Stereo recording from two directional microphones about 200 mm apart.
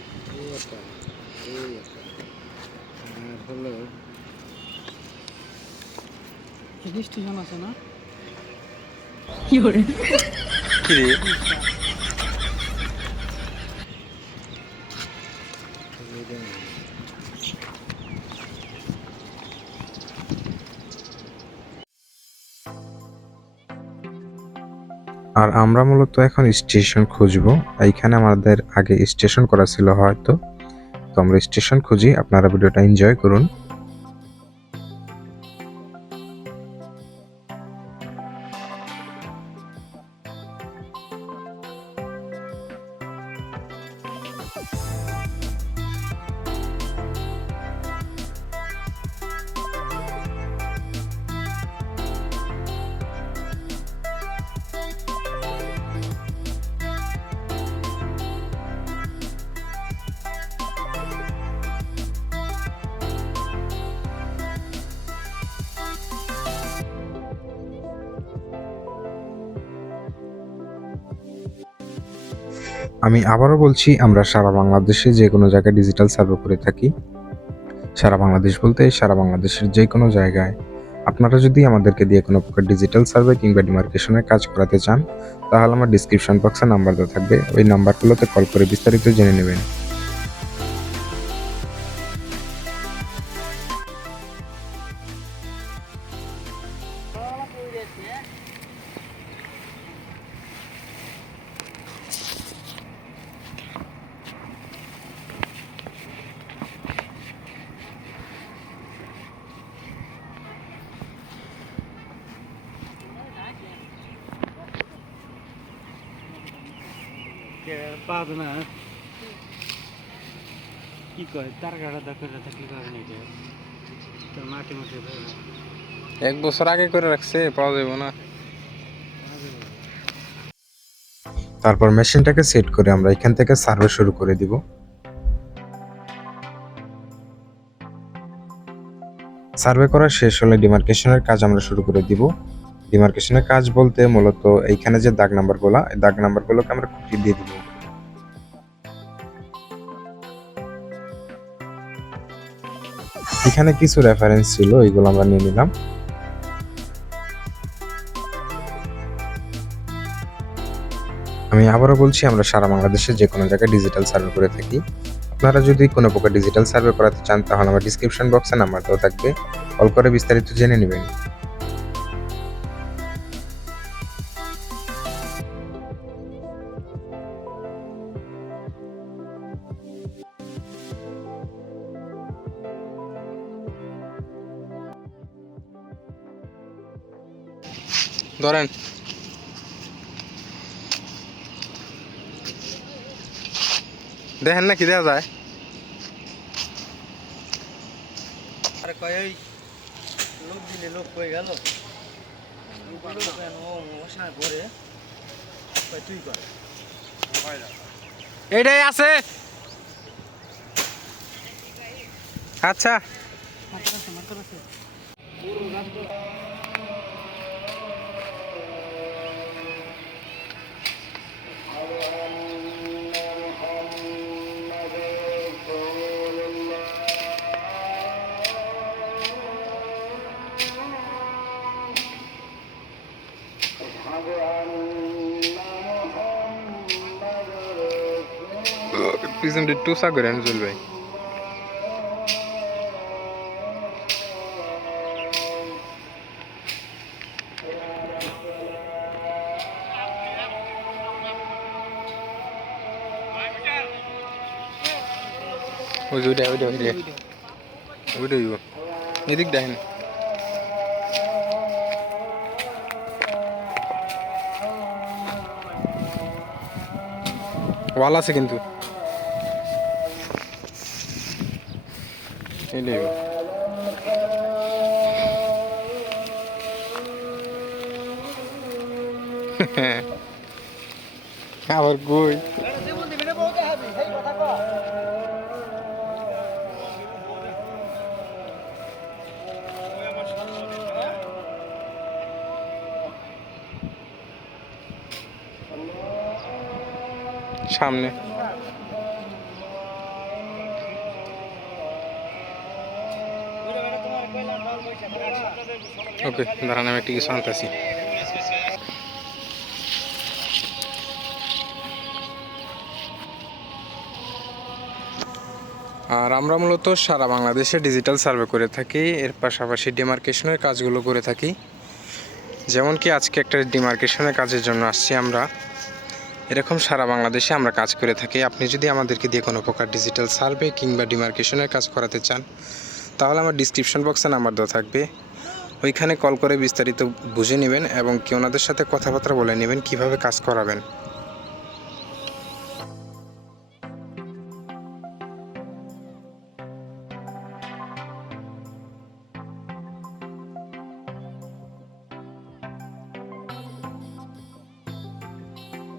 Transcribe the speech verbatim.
এই একটা এই একটা আর হলো রেজিস্ট্রেশন আছে না কি করে কি রে আর আমরা মূলত এখন স্টেশন খুঁজবো। এইখানে আমাদের আগে স্টেশন করা ছিল হয়তো, তো আমরা স্টেশন খুঁজি। আপনারা ভিডিওটা এনজয় করুন। আমি আবারও বলছি, আমরা সারা বাংলাদেশে যে কোনো জায়গায় ডিজিটাল সার্ভে করে থাকি। সারা বাংলাদেশ বলতে সারা বাংলাদেশের যে কোনো জায়গায়। আপনারা যদি আমাদেরকে দিয়ে কোনো প্রকার ডিজিটাল সার্ভে কিংবা ডিমার্কেশনের কাজ করাতে চান, তাহলে আমার ডিসক্রিপশন বক্সে নাম্বার দেওয়া থাকবে, ওই নাম্বারগুলোতে কল করে বিস্তারিত জেনে নেবেন। পাবে না কি কয় তার গাড়া দেখে কি করে নিতে তোর মাটি মাটি এক বছর আগে করে রাখছে, পাওয়া যাবে না। তারপর মেশিনটাকে সেট করে আমরা এখান থেকে সার্ভে শুরু করে দিব। সার্ভে করা শেষ হলে ডিমার্কেশনের কাজ আমরা শুরু করে দিব। ডিমার্কেশনের কাজ বলতে মূলত এইখানে যে দাগ নাম্বারগুলো, এই দাগ নাম্বারগুলোকে আমরা খুঁটি দিয়ে দিব। এখানে কিছু রেফারেন্স ছিল, এইগুলো আমরা নিয়ে নিলাম। আমি আবারও বলছি, আমরা সারা বাংলাদেশে যে কোনো জায়গায় ডিজিটাল সার্ভে করে থাকি। আপনারা যদি কোনো প্রকার ডিজিটাল সার্ভে করাতে চান, তাহলে আমার ডিসক্রিপশন বক্সে নাম্বার দেওয়া থাকবে, কল করে বিস্তারিত জেনে নেবেন। ধরেন দেখেন না কি দেখা যায় আরে কয় ওই লোক দিলে লোক কই গেল করে তুই কর এইটাই আছে আচ্ছা পিছনটি টুসা করে আনজুল ভাই ওই যে ওইটা ওইটা ওইটা ওইটা এদিক দেখেন ওয়াল আছে কিন্তু এই আবার কই সামনে ওকে দাঁড়ান আমি টিকিট আনতেছি আর আমরা মূলত সারা বাংলাদেশে ডিজিটাল সার্ভে করে থাকি এর পাশাপাশি ডিমার্কেশনের কাজগুলো করে থাকি যেমন কি আজকে একটা ডিমার্কেশনের কাজের জন্য আসছি আমরা এরকম সারা বাংলাদেশে আমরা কাজ করে থাকি আপনি যদি আমাদেরকে দিয়ে কোনো প্রকার ডিজিটাল সার্ভে কিংবা ডিমার্কেশনের কাজ করাতে চান তাহলে আমার ডিসক্রিপশন বক্সে নাম্বার দেওয়া থাকবে ওইখানে কল করে বিস্তারিত বুঝে নেবেন এবং কি ওনাদের সাথে কথাবার্তা বলে নেবেন কিভাবে কাজ করাবেন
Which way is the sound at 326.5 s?
10° left (ahead or behind).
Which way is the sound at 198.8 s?
45° left (ahead or behind).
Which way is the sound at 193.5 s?
5° right (ahead or behind).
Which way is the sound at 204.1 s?
30° right (ahead or behind).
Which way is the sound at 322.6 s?
10° right (ahead or behind).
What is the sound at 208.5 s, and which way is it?
Speech, 5° left (ahead or behind).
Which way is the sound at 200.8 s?
30° right (ahead or behind).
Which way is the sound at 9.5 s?
Centre (ahead or behind).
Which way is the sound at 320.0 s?
15° right (ahead or behind).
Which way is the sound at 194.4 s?
15° left (ahead or behind).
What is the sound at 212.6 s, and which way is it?
Speech, 10° left (ahead or behind).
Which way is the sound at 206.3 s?
25° left (ahead or behind).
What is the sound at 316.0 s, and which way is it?
Speech, 25° right (ahead or behind).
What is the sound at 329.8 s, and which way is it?
Speech, 20° right (ahead or behind).